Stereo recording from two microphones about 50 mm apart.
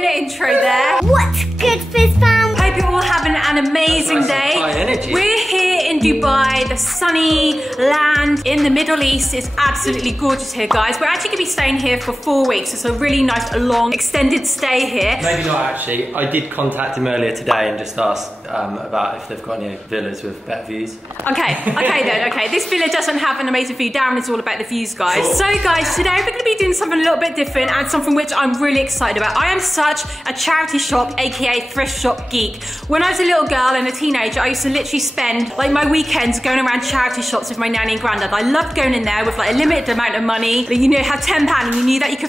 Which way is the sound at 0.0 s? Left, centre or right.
Centre.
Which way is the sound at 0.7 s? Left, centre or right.
Centre.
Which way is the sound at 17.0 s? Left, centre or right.
Centre.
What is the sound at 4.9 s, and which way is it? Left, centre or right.
Speech, centre.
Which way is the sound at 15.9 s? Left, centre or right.
Right.